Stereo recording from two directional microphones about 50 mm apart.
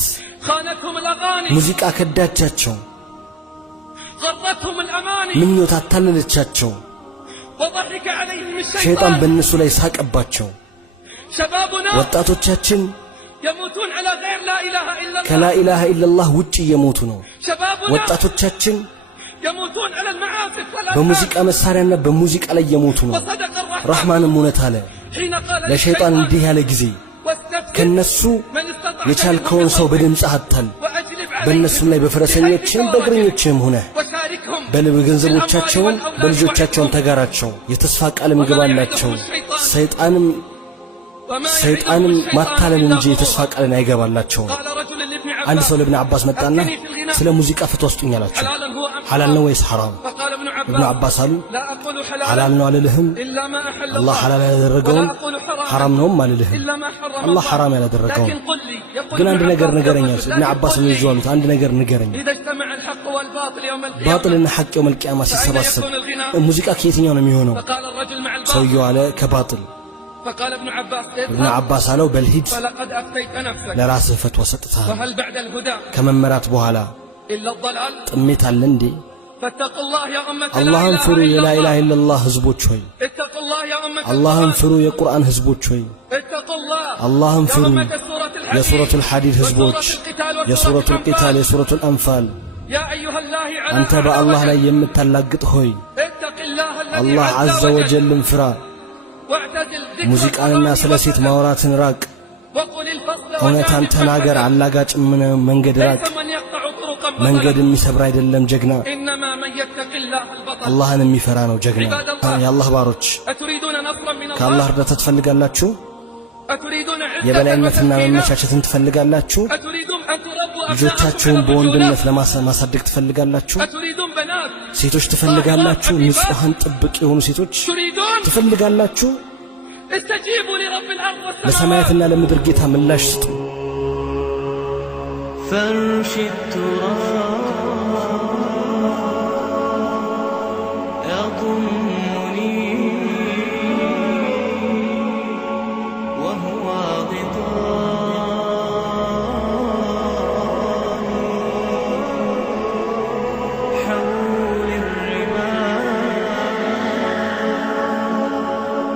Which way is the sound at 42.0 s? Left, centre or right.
Right.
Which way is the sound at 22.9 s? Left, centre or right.
Right.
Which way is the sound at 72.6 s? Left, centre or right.
Right.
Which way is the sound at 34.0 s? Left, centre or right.
Right.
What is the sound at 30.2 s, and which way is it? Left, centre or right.
Speech, centre.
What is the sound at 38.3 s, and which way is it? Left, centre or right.
A man's voice, right.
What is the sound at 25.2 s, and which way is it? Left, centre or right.
A man's voice, right.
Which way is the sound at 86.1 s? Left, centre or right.
Right.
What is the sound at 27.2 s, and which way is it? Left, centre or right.
Music, right.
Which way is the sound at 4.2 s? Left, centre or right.
Right.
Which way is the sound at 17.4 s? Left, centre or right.
Right.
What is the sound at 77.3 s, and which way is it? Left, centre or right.
A man's voice, right.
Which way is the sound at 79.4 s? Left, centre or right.
Right.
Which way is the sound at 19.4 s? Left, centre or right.
Right.